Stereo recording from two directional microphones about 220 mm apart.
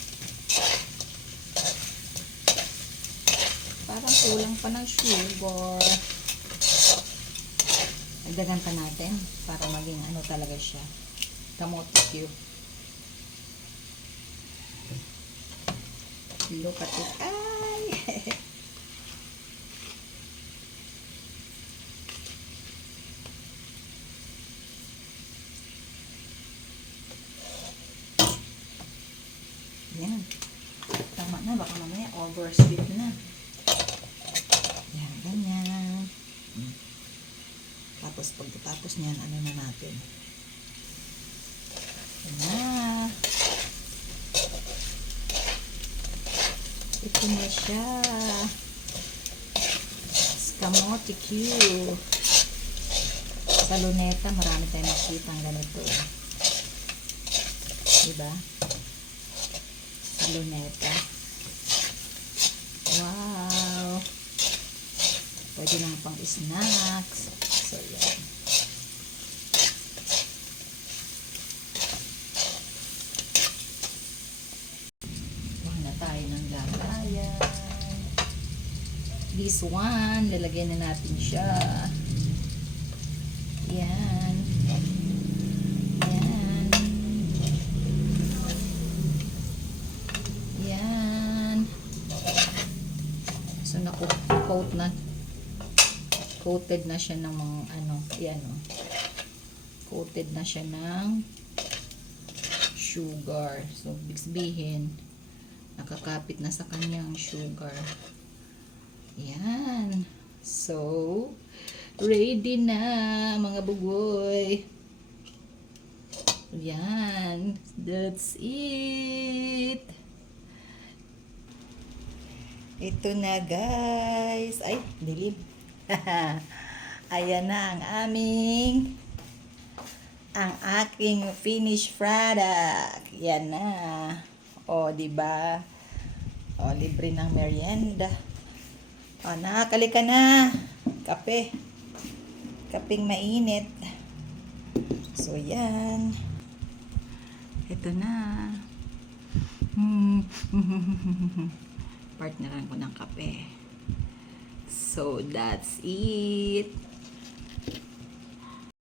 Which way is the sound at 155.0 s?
Centre (ahead or behind).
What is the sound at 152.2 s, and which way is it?
Speech, centre (ahead or behind).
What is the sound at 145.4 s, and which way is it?
Speech, 25° right (ahead or behind).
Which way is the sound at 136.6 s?
15° right (ahead or behind).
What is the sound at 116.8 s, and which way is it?
Speech, 20° right (ahead or behind).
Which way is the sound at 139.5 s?
20° right (ahead or behind).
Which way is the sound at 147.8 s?
5° right (ahead or behind).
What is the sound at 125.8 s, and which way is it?
Speech, 15° right (ahead or behind).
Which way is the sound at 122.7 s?
35° right (ahead or behind).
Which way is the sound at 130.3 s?
20° right (ahead or behind).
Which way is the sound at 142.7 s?
30° right (ahead or behind).